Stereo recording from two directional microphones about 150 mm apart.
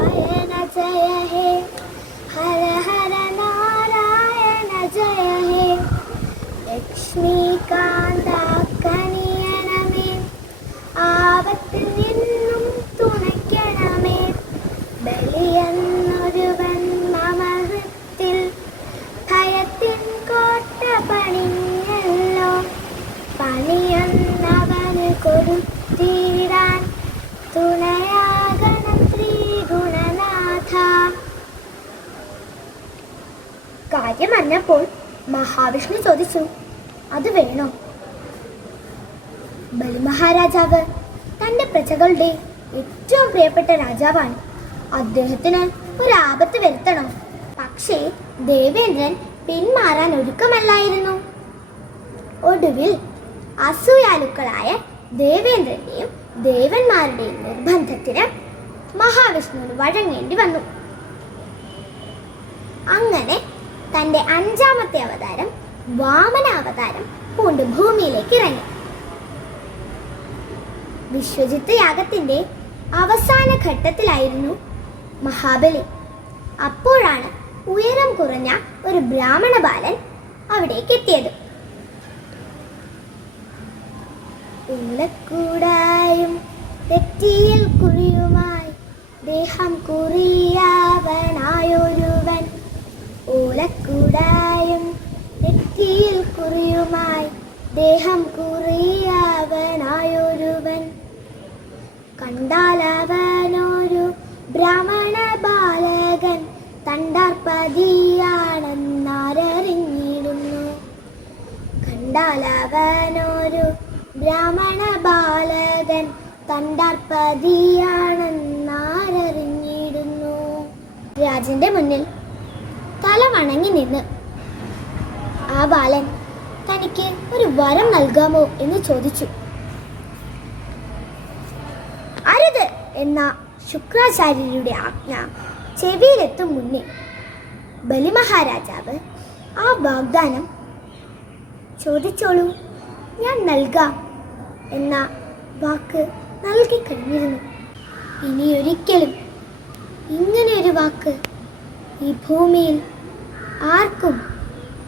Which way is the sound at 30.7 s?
20° left (ahead or behind).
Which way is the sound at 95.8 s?
20° left (ahead or behind).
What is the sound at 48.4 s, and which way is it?
A child's voice, 20° left (ahead or behind).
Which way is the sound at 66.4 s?
20° left (ahead or behind).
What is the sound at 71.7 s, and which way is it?
A child's voice, 20° left (ahead or behind).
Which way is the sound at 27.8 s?
15° left (ahead or behind).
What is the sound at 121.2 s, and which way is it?
Child singing, 25° left (ahead or behind).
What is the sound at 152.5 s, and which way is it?
A child's voice, 30° left (ahead or behind).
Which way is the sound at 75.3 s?
20° left (ahead or behind).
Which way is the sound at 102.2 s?
15° left (ahead or behind).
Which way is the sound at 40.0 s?
20° left (ahead or behind).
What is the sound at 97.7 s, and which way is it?
A child's voice, 20° left (ahead or behind).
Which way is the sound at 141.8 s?
15° left (ahead or behind).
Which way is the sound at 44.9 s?
20° left (ahead or behind).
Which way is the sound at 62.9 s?
20° left (ahead or behind).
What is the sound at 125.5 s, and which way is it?
A child's voice, 25° left (ahead or behind).